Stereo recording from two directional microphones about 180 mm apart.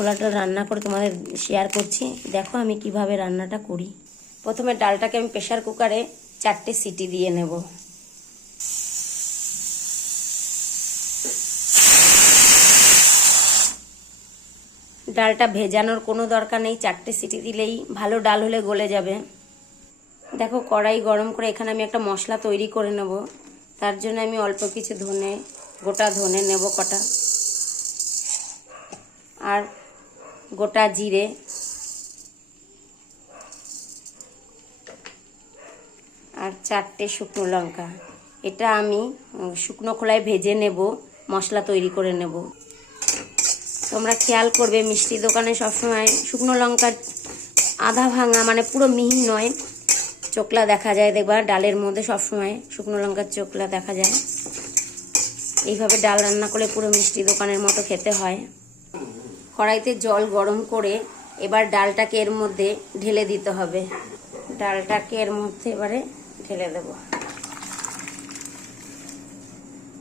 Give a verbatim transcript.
ছোলাটা রান্না করে তোমাদের শেয়ার করছি। দেখো আমি কিভাবে রান্নাটা করি। প্রথমে ডালটাকে আমি প্রেসার কুকারে চারটে সিটি দিয়ে নেব। ডালটা ভেজানোর কোনো দরকার নেই, চারটে সিটি দিলেই ভালো ডাল হলে গলে যাবে। দেখো কড়াই গরম করে এখানে আমি একটা মশলা তৈরি করে নেব। তার জন্য আমি অল্প কিছু ধনে, গোটা ধনে নেব কটা, আর গোটা জিরে, আর চারটে শুকনো লঙ্কা। এটা আমি শুকনো খোলায় ভেজে নেব, মশলা তৈরি করে নেব। তোমরা খেয়াল করবে মিষ্টি দোকানে সবসময় শুকনো লঙ্কার আধা ভাঙা মানে পুরো মিহি নয়, চোকলা দেখা যায়। দেখবা ডালের মধ্যে সবসময় শুকনো লঙ্কার চোকলা দেখা যায়। এইভাবে ডাল রান্না করলে পুরো মিষ্টি দোকানের মতো খেতে হয়। কড়াইতে জল গরম করে এবার ডালটাকে এর মধ্যে ঢেলে দিতে হবে। ডালটাকে এর মধ্যে এবারে ঢেলে দেব।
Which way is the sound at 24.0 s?
Centre (ahead or behind).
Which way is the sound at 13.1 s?
30° right (ahead or behind).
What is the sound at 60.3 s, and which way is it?
A woman's voice, 15° right (ahead or behind).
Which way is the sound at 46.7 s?
10° right (ahead or behind).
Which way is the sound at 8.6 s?
35° right (ahead or behind).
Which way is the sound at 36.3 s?
Centre (ahead or behind).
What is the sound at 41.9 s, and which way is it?
Cutlery, centre (ahead or behind).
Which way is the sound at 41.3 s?
10° left (ahead or behind).